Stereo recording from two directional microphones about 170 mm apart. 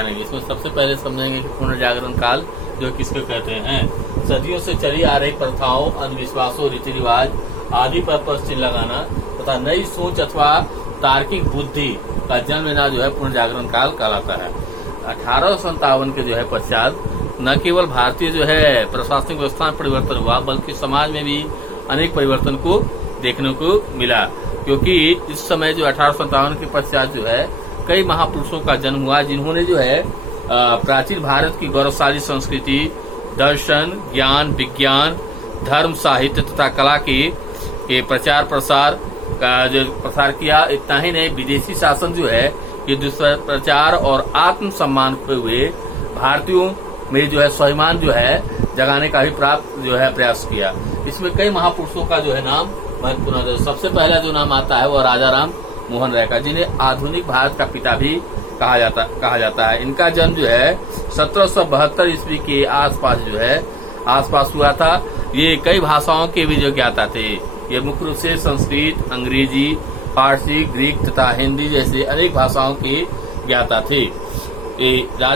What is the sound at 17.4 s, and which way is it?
Speech, centre (ahead or behind).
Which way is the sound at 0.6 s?
30° right (ahead or behind).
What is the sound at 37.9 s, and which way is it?
A man's voice, centre (ahead or behind).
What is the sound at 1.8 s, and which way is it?
A man's voice, 10° right (ahead or behind).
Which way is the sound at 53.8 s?
35° right (ahead or behind).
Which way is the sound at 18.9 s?
Centre (ahead or behind).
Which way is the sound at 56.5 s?
20° right (ahead or behind).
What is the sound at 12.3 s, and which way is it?
A man's voice, 25° right (ahead or behind).